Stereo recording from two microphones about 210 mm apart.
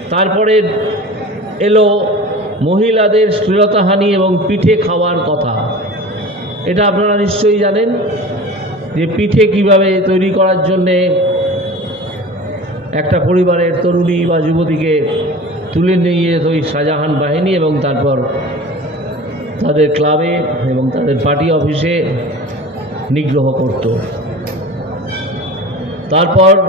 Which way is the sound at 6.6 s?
30° right (ahead or behind).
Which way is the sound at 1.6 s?
30° right (ahead or behind).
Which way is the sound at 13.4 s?
30° right (ahead or behind).